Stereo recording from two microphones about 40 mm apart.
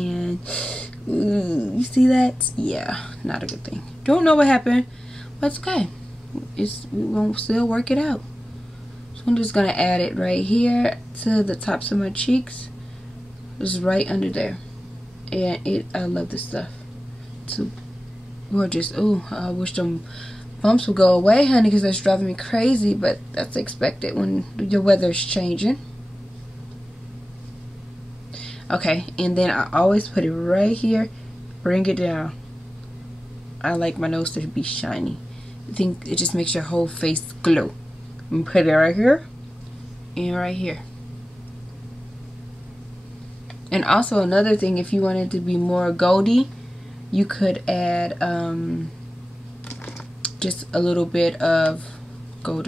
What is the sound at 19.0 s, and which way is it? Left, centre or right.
Speech, centre.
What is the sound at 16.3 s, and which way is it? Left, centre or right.
Speech, left.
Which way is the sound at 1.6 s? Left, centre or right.
Left.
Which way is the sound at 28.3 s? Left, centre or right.
Centre.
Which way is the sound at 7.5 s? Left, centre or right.
Left.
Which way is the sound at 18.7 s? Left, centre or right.
Left.